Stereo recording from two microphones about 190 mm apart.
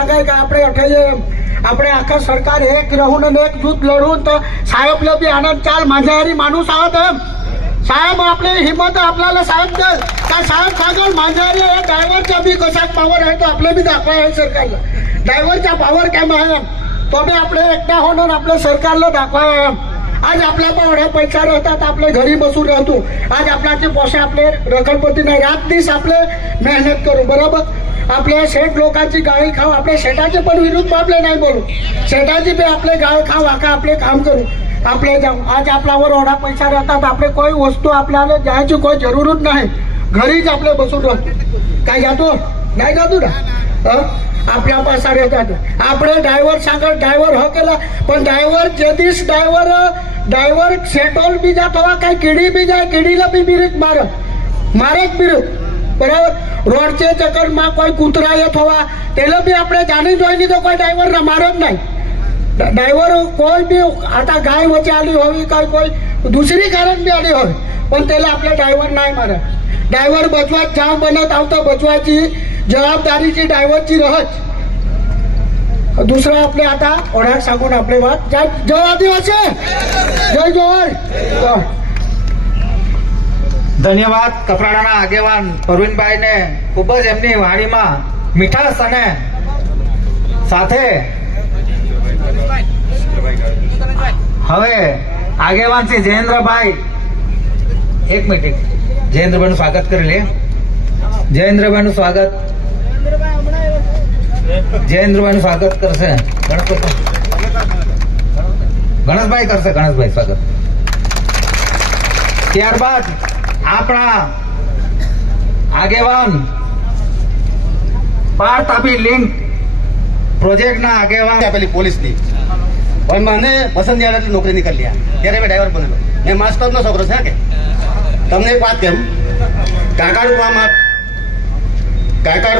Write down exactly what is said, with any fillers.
આપણે અઠાઈએ આપણે આખા સરકાર એક રહું ને એક જૂથ લડવું તો સાહેબ લે બી આનંદ ચાલ માંઝારી માનું સાહેબ એમ સાહેब आपली हिम्मत आपल्याला साहेब काय साहेब सांगल માંઝારી हे ड्रायव्हरचा बी कसा पावर आहे तो आपले बी दाखवा आहे सरकारला ड्रायव्हरचा पावर केम आहे तो बी आपले एकटा होणार आपल्या सरकारला दाखवा आज आपल्याला एवढा पैसा राहतात आपले घरी बसून राहतो आज आपल्याचे पोषे आपले रखडपती नाही रात दिवस आपले मेहनत करू बरोबर आपल्या शेठ लोकांची गाळी खाऊ आपल्या शेठाचे पण विरुद्ध आपले नाही बोलू शेठाची बी आपले गाळ खाऊ आका आपले काम करू आपले जाऊ आज आपल्यावर एवढा पैसा राहतात आपले कोई वस्तू आपल्याला जायची कोई जरूरत नाही घरीच आपले बसून राहतो काय जातो नाही जातो ना आपल्या पासा राहतात आपले ड्रायव्हर सांगत ड्रायव्हर हो केला पण driver J this driver driver शेटोल B जातो काय किडी बी जाय किडीला बी बिरीत मार मारेच बिरीत बराबर रोडचे चक्कर में कोई कूतरा येत होवा तेला बी आपले जाणी जोईनी तो कोई ड्रायव्हर मारत नाही ड्रायव्हर कोई भी आता गाय वच्चे आली होवी काय कोई दुसरी कारण बी आली होवी पण तेला आपले ड्रायव्हर नाही मारत ड्रायव्हर बचवा जाम बनत आवता बचवाची जबाबदारीची ड्रायव्हरची रहच दुसरा आपले आता ओढाक सांगून आपले बात जय आदिवासी जय जोहर धन्यवाद कपराडाना આગેવાન પરવીનભાઈ ને ખૂબ જ એમની વાણીમાં મીઠાશ અને સાથે હવે આગેવાન શ્રી જયેન્દ્રભાઈ એક મિનિટ જયેન્દ્રભાઈ નું સ્વાગત કરી લે જયેન્દ્રભાઈ નું સ્વાગત જયેન્દ્રભાઈ નું સ્વાગત કરશે ગણેશભાઈ કરશે ગણેશભાઈ સ્વાગત ત્યારબાદ આપણા આગેવાન પાર તાપી લિંક પ્રોજેક્ટ ના આગેવાન પેલી પોલીસ ની પણ મને પસંદ આવેલી નોકરી નીકળી લ્યા ત્યારે મેં ડ્રાઈવર બનેલો મેં માસ્ટર નો છોકરો છે કે તમને એક વાત કેમ કાકાડું કાકાડ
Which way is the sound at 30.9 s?
50° left (ahead or behind).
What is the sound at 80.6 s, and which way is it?
A man's voice, 50° left (ahead or behind).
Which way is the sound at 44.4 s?
50° left (ahead or behind).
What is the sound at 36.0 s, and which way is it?
A man's voice, 20° left (ahead or behind).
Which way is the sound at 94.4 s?
15° left (ahead or behind).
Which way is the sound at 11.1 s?
35° left (ahead or behind).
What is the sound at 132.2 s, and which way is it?
A man's voice, 45° left (ahead or behind).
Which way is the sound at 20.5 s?
50° left (ahead or behind).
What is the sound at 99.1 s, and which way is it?
A man's voice, 45° left (ahead or behind).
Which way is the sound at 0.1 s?
40° left (ahead or behind).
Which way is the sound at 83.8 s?
25° left (ahead or behind).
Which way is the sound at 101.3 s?
45° left (ahead or behind).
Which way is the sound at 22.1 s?
50° left (ahead or behind).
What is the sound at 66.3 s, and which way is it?
A woman's voice, 45° left (ahead or behind).